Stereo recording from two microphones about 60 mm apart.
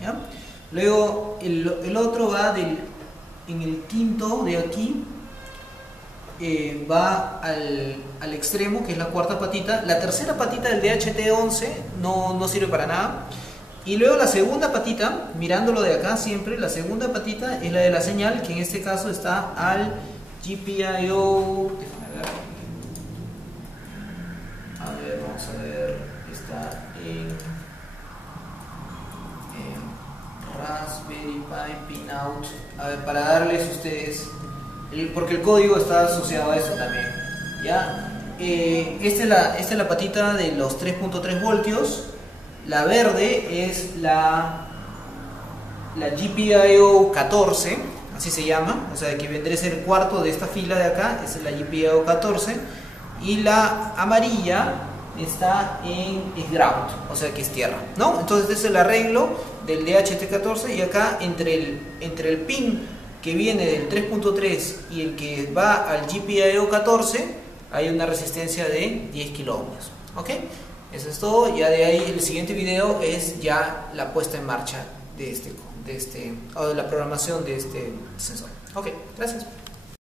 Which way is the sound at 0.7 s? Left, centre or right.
Centre.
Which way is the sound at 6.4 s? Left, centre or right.
Centre.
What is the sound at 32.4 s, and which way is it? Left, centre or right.
A man's voice, centre.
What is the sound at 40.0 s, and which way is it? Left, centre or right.
Speech, centre.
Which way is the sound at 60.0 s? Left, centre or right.
Centre.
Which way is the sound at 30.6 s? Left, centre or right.
Centre.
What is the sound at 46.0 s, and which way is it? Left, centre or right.
Speech, left.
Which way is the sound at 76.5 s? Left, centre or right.
Centre.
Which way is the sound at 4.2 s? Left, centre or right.
Centre.